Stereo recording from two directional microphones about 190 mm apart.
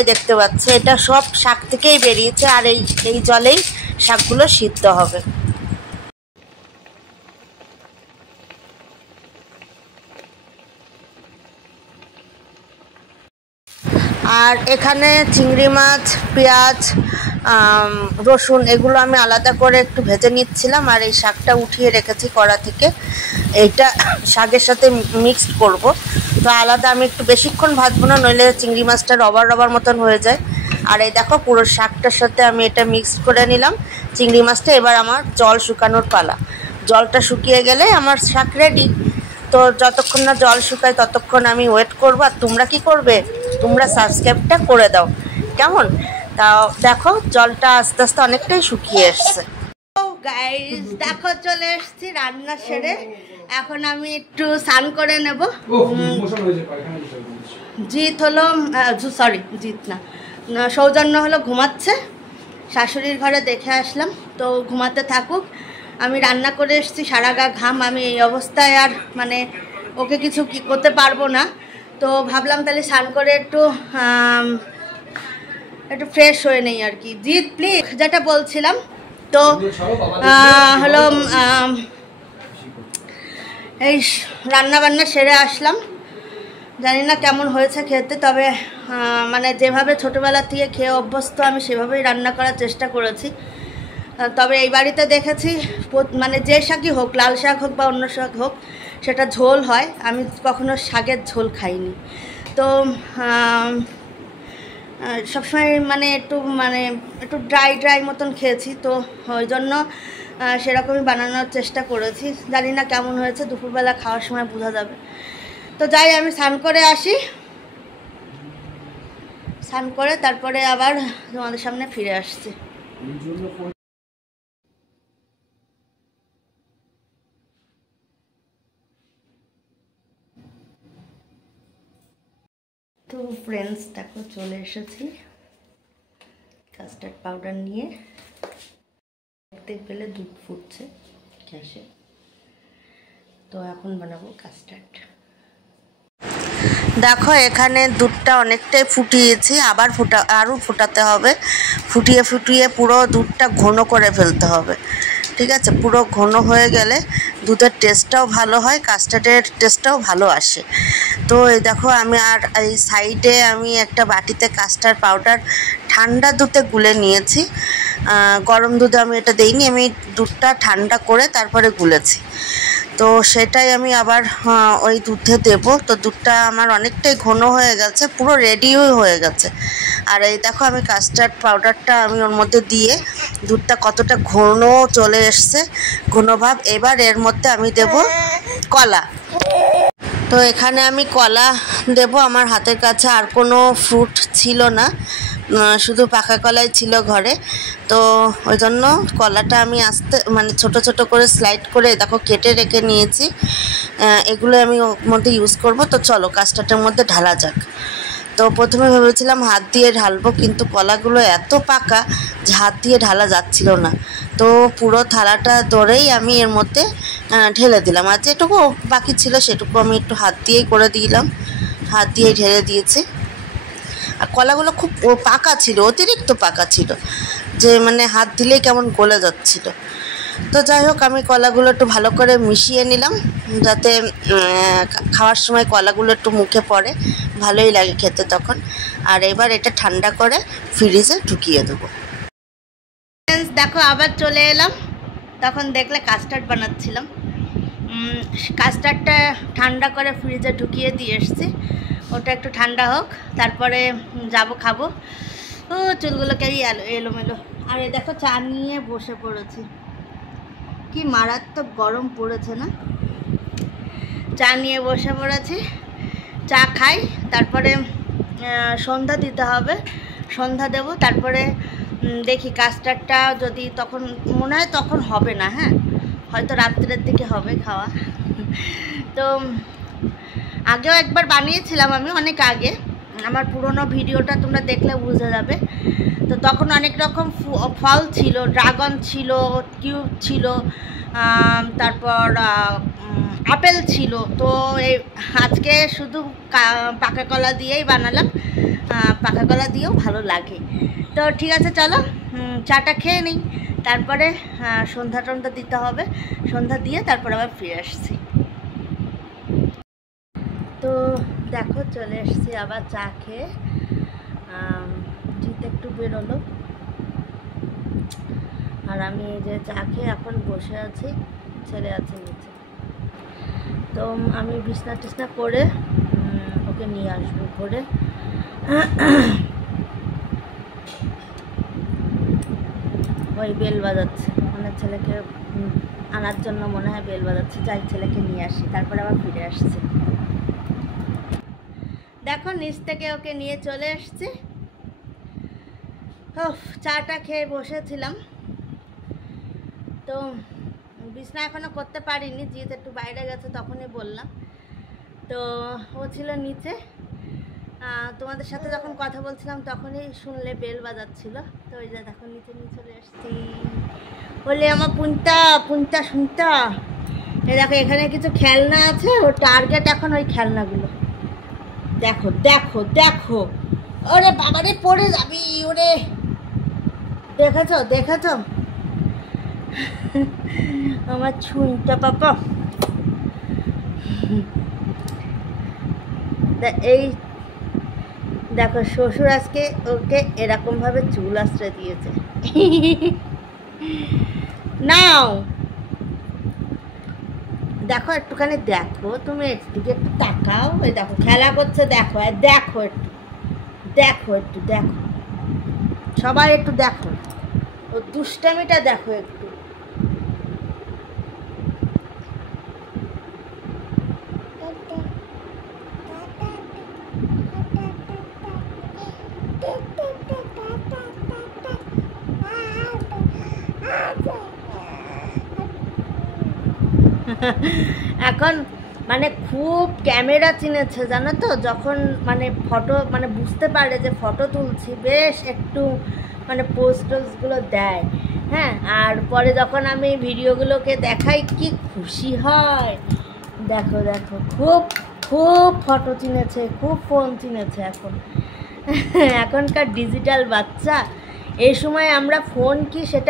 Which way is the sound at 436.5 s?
10° right (ahead or behind).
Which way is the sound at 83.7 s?
Centre (ahead or behind).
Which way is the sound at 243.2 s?
Centre (ahead or behind).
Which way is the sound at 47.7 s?
10° right (ahead or behind).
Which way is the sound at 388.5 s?
Centre (ahead or behind).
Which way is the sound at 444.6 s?
15° left (ahead or behind).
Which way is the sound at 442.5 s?
30° left (ahead or behind).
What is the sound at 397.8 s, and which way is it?
Speech, centre (ahead or behind).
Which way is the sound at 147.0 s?
25° right (ahead or behind).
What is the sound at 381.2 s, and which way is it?
Speech, 10° right (ahead or behind).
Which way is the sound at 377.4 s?
25° left (ahead or behind).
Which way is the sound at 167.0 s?
20° right (ahead or behind).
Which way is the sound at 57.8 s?
Centre (ahead or behind).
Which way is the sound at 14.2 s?
15° right (ahead or behind).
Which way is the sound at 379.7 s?
Centre (ahead or behind).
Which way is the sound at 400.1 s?
30° left (ahead or behind).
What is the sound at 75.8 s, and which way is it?
A woman's voice, 5° right (ahead or behind).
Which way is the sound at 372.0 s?
30° left (ahead or behind).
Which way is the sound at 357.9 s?
Centre (ahead or behind).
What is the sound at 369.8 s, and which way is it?
A woman's voice, 5° right (ahead or behind).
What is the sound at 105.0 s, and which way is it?
A woman's voice, centre (ahead or behind).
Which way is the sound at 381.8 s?
15° right (ahead or behind).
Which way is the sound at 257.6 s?
30° left (ahead or behind).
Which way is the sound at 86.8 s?
5° left (ahead or behind).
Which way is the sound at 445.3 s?
20° left (ahead or behind).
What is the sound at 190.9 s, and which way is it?
Speech, 30° right (ahead or behind).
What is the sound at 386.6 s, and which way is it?
Speech, 5° right (ahead or behind).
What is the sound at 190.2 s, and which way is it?
Speech, 25° right (ahead or behind).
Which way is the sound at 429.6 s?
5° right (ahead or behind).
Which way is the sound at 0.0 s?
10° right (ahead or behind).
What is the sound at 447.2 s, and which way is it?
Speech, 10° left (ahead or behind).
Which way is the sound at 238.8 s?
35° right (ahead or behind).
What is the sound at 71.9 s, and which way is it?
A woman's voice, 5° right (ahead or behind).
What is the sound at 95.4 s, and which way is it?
A woman's voice, centre (ahead or behind).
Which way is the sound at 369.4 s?
15° left (ahead or behind).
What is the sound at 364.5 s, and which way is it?
A woman's voice, centre (ahead or behind).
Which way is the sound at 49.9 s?
5° left (ahead or behind).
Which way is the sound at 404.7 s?
35° left (ahead or behind).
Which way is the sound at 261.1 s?
20° left (ahead or behind).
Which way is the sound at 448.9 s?
Centre (ahead or behind).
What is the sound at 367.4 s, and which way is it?
Speech, 45° left (ahead or behind).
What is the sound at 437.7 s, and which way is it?
Speech, 10° right (ahead or behind).